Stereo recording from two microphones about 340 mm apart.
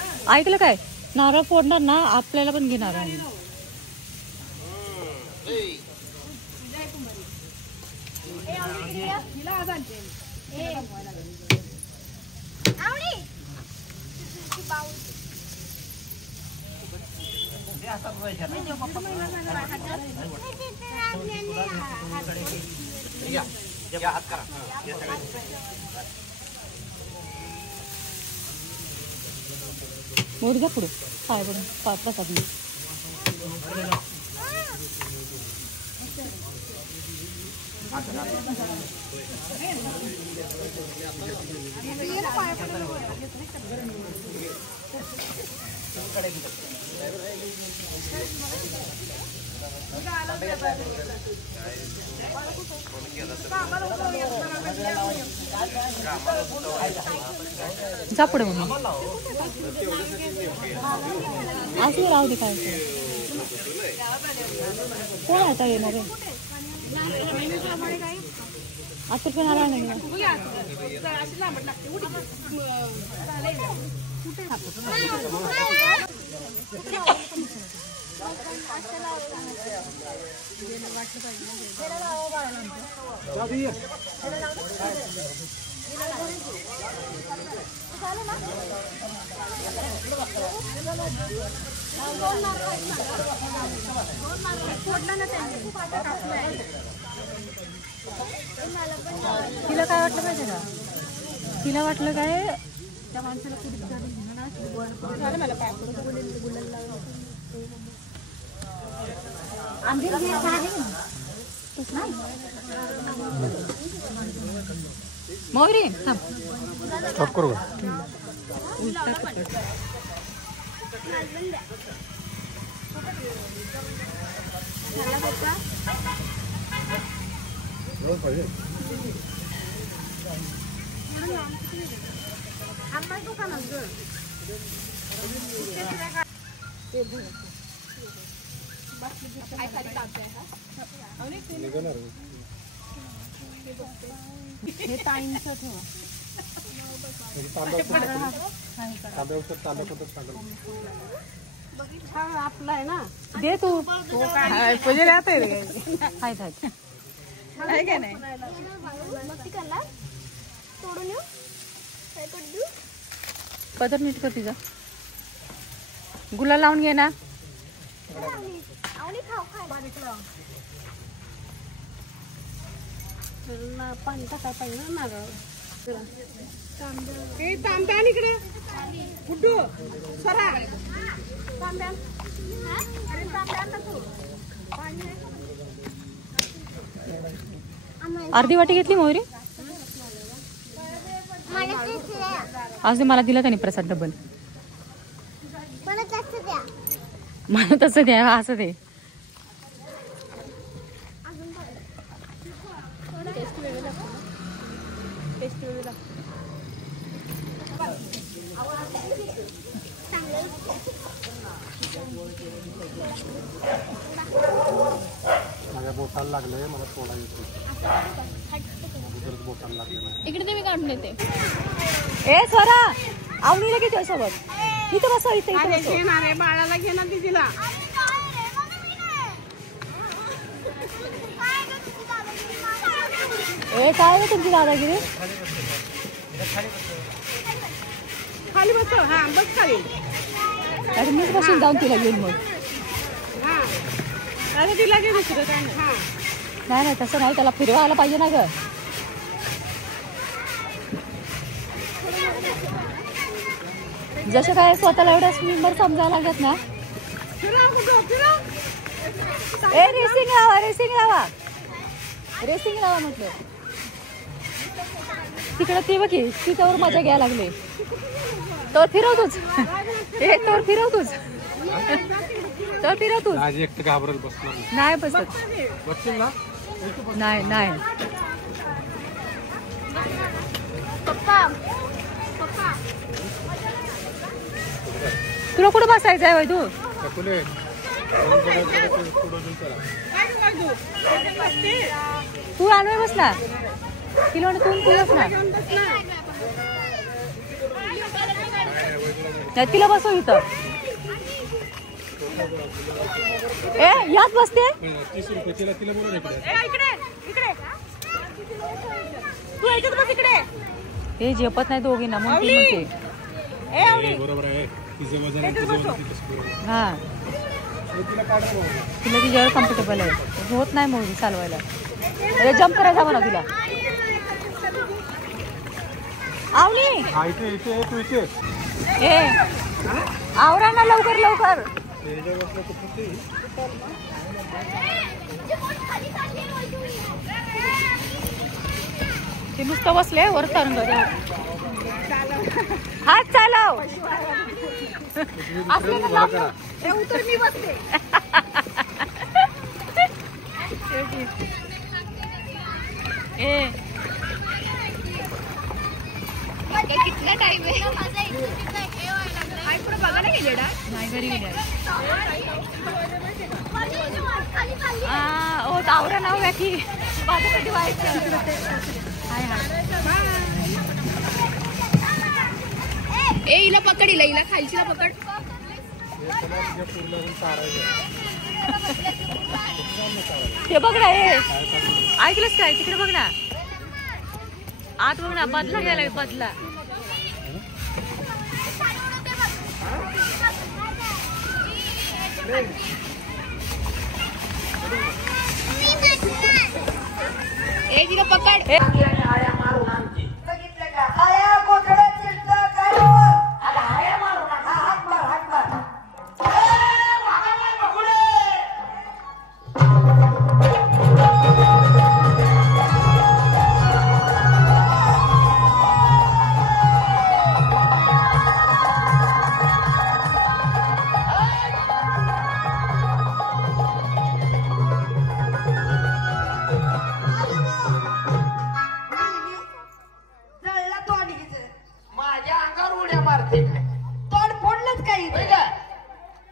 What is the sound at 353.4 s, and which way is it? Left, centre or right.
Speech, centre.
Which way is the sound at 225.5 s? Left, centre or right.
Left.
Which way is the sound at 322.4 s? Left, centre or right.
Centre.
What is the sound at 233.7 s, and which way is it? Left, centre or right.
Speech, centre.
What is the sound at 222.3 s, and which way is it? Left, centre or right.
Speech, centre.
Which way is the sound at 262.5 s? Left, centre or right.
Centre.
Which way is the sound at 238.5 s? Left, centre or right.
Left.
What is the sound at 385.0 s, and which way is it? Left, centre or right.
Speech, centre.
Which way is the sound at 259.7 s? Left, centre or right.
Centre.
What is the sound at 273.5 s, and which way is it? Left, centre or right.
Speech, centre.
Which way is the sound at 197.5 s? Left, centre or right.
Centre.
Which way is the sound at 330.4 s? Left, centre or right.
Centre.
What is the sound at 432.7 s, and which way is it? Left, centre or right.
Music, left.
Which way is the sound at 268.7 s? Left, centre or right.
Centre.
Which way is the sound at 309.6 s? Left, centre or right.
Centre.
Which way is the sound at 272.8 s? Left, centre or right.
Centre.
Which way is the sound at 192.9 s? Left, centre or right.
Centre.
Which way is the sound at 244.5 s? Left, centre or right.
Right.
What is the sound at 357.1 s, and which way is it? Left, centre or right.
Speech, right.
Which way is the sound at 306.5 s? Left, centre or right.
Centre.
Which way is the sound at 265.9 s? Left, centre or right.
Centre.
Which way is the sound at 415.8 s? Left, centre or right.
Centre.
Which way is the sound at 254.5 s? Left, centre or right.
Centre.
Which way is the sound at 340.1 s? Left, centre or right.
Centre.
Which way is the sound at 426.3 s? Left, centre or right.
Centre.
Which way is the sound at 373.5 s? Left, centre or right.
Right.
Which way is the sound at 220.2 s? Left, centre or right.
Centre.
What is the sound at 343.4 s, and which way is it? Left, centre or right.
Speech, centre.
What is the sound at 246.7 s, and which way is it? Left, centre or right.
Speech, centre.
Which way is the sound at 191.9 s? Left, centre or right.
Centre.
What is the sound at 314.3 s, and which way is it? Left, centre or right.
A man's voice, centre.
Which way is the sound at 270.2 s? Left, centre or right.
Centre.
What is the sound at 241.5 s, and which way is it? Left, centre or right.
Speech, centre.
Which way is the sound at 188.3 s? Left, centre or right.
Centre.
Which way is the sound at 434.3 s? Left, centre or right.
Centre.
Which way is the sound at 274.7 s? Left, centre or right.
Centre.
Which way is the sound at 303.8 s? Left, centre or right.
Centre.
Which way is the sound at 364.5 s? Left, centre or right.
Centre.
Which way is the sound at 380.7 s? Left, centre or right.
Centre.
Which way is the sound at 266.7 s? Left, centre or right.
Centre.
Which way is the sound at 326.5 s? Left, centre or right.
Centre.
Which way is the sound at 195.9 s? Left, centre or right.
Centre.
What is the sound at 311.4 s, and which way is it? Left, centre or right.
Speech, centre.